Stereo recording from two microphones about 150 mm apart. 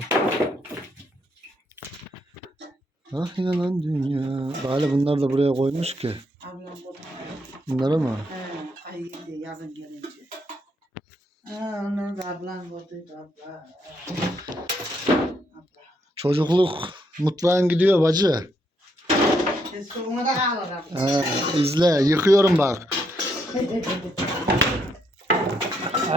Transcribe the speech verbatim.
Ah yalan dünya. Bari bunlar da buraya koymuş ki. Ablam bunları mı? He, ayıydı yazın gelince. Ha, onlar da ablam koyduydu abla. Abla. Çocukluk mutfağın gidiyor bacı. E, sonra da ağlar abla. Ha, izle, yıkıyorum bak.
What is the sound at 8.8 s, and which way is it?
Dishes, 90° right.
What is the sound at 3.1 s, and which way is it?
Speech, 30° right (ahead or behind).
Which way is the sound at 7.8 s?
30° right (ahead or behind).